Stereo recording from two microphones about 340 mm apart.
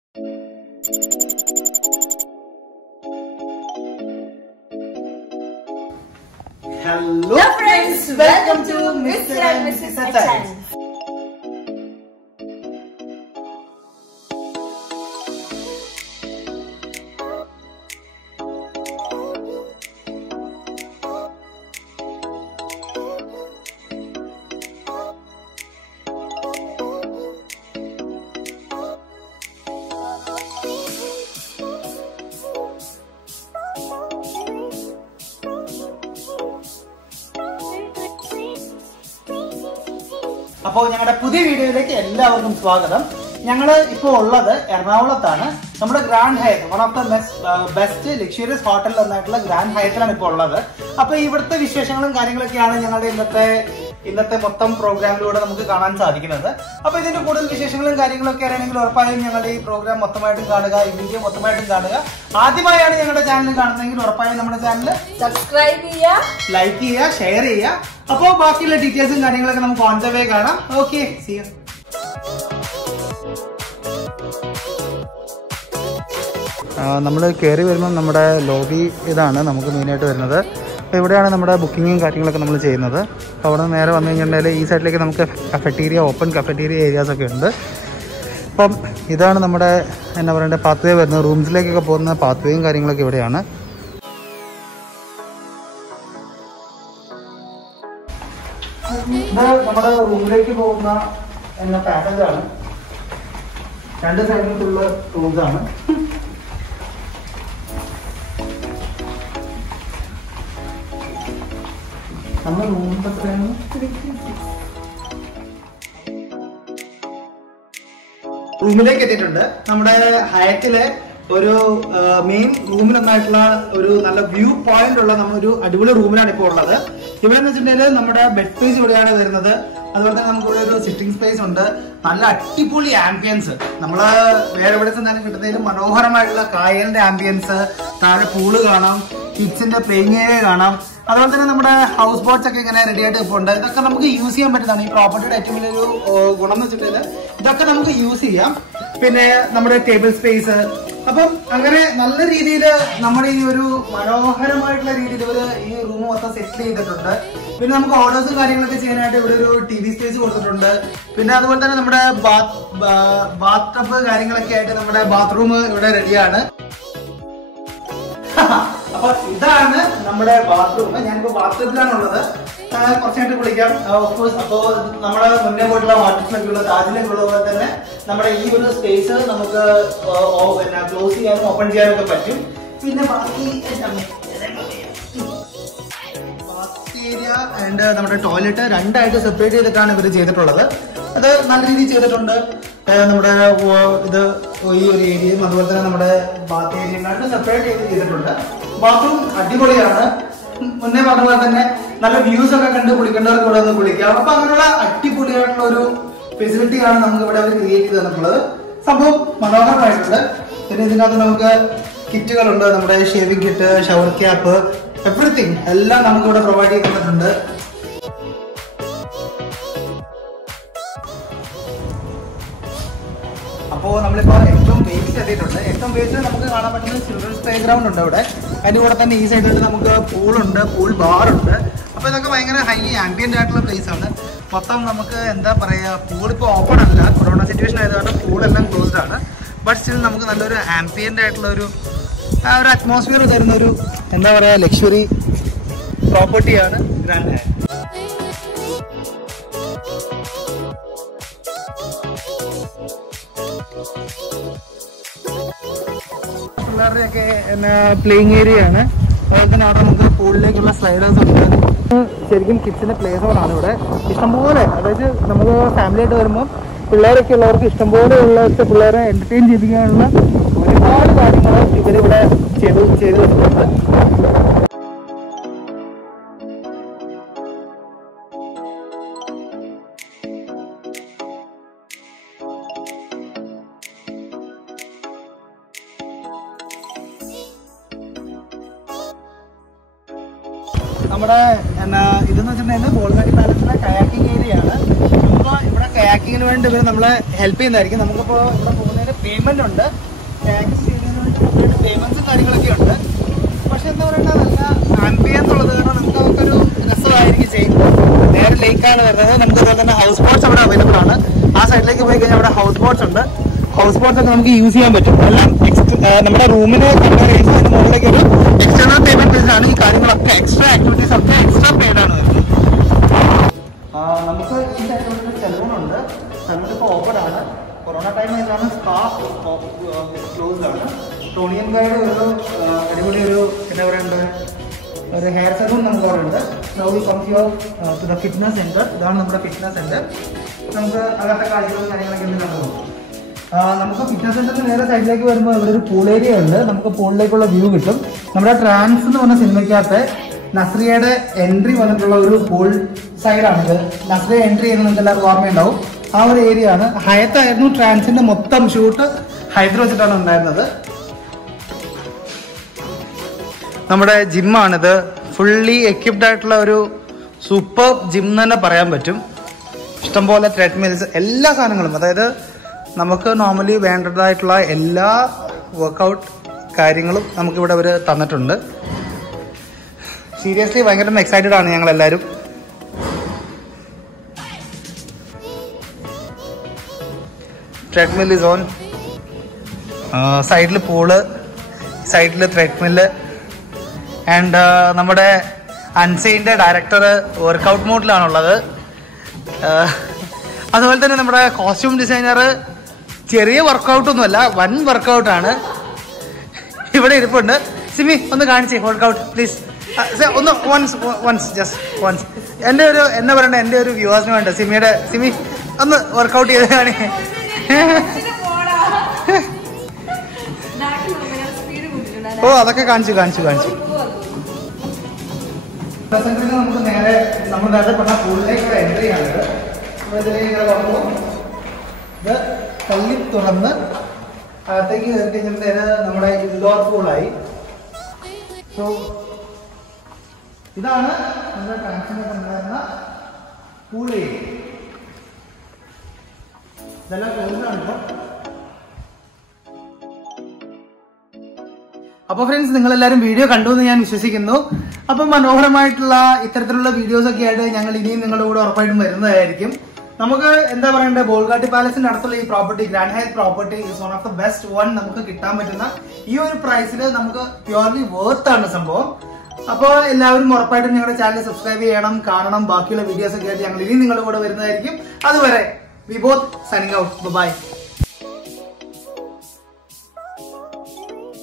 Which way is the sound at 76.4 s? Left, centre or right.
Centre.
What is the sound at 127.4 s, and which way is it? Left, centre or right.
A man's voice, right.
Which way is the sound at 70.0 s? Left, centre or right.
Centre.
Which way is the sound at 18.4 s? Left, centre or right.
Centre.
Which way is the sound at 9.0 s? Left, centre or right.
Centre.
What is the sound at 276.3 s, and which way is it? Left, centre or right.
Music, centre.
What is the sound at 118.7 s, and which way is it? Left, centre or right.
A man's voice, right.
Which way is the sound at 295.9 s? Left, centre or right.
Right.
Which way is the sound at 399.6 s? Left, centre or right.
Centre.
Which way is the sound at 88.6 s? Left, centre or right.
Centre.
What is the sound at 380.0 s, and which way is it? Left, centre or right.
Speech, centre.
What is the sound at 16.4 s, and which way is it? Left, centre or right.
Music, centre.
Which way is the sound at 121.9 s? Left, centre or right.
Right.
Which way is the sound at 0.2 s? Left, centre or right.
Centre.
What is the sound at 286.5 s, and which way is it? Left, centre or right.
Music, centre.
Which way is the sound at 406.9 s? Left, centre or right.
Centre.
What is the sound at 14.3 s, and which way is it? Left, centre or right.
Music, centre.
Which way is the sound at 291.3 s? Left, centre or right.
Centre.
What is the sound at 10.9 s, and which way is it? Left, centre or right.
Music, centre.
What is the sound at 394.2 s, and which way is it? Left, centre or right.
A man's voice, centre.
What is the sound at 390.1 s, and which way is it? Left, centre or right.
A man's voice, centre.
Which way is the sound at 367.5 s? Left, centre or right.
Centre.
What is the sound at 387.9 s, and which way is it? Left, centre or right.
Speech, centre.